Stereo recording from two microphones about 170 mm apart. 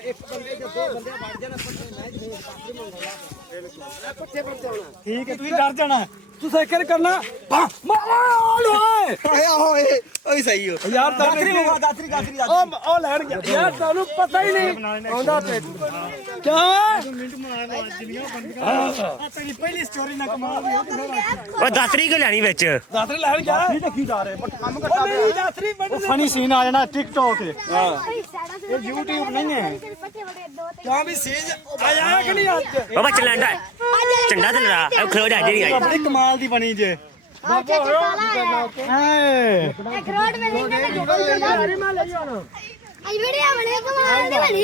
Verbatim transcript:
ਇੱਕ ਬੰਦੇ ਦੇ ਦੋ ਬੰਦੇ ਵੜ ਜਾਣ ਮੈਚ ਫੇਰ ਪਾਸੇ ਮੰਗਵਾ ਬਿਲਕੁਲ ਪੱਠੇ ਪੜ ਜਾਣਾ ਠੀਕ ਹੈ ਤੁਸੀਂ ਡਰ ਜਾਣਾ ਤੂੰ ਸਾਈਕਲ ਕਰਨਾ ਮਾਰ ਓਏ ਆਇਆ ਹੋਏ ਓਏ ਸਹੀ ਹੋ ਯਾਰ ਦਾਤਰੀ ਮੰਗਾ ਦਾਤਰੀ ਦਾਤਰੀ ਉਹ ਉਹ ਲੈਣ ਗਿਆ ਯਾਰ ਤੁਹਾਨੂੰ ਪਤਾ ਹੀ ਨਹੀਂ ਆਉਂਦਾ ਤੇ ਕਿਉਂ ਮਿੰਟ ਮਾਰਨ ਵਾਜੀਆਂ ਬੰਦੀਆਂ ਆ ਤੇਰੀ ਪਹਿਲੀ ਸਟੋਰੀ ਨਾ ਕਮਾਲ ਓਏ ਦਾਤਰੀ ਕਿਉਂ ਲੈਣੀ ਵਿੱਚ ਦਾਤਰੀ ਲੈਣ ਗਿਆ ਨਹੀਂ ਦੇਖੀ ਜਾ ਰਹੇ ਬਟ ਕੰਮ ਕਰਦਾ ਨਹੀਂ ਦਾਤਰੀ ਉਹ ਫਨੀ ਸੀਨ ਆ ਜਾਣਾ ਟਿਕਟੌਕ ਤੇ ਹਾਂ ਇਹ YouTube ਨਹੀਂ ਹੈ ਕਿਉਂ ਵੀ ਸੀਜ ਆਇਆ ਕਿ ਨਹੀਂ ਅੱਜ ਬਾਬਾ ਚਲਾਂਡਾ ਝੰਡਾ ਤੇ ਲੜਾ ਇਹ ਖਲੋ ਜਾ ਜਿਹੜੀ ਆਈ ਬੜੀ ਕਮਾਲ ਦੀ ਬਣੀ ਜੇ ਬਾਬਾ ਹੈ ਇੱਕ ਰੋਡ ਮੇ ਲਿੰਕ ਤੇ ਜੁੜਾ ਯਾਰੀ ਮੈਂ ਲਈ ਹੁਣ ਆਈ ਵੀਡੀਓ ਬਣੇ ਕਮਾਲ ਦੀ ਬਣੀ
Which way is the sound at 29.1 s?
15° left (ahead or behind).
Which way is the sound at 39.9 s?
10° left (ahead or behind).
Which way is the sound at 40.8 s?
45° left (ahead or behind).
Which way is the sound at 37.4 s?
45° right (ahead or behind).